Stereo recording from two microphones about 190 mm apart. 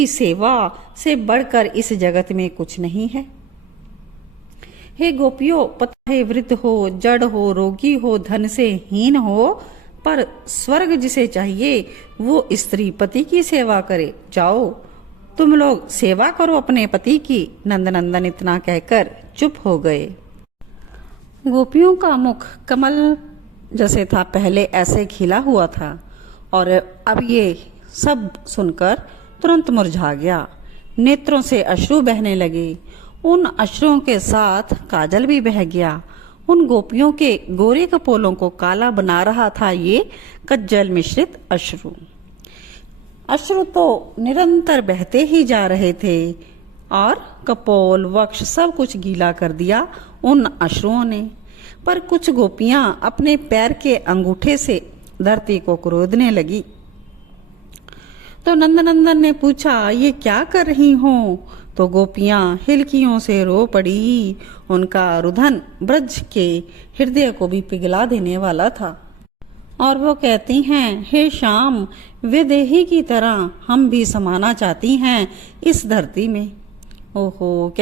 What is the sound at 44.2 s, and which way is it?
A woman's voice, 35° right (ahead or behind).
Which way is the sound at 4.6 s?
45° right (ahead or behind).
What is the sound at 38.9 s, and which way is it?
A woman's voice, 55° right (ahead or behind).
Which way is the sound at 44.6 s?
65° right (ahead or behind).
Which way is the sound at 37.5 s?
60° right (ahead or behind).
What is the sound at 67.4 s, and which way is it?
A woman's voice, 30° right (ahead or behind).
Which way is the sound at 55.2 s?
50° right (ahead or behind).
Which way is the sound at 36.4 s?
40° right (ahead or behind).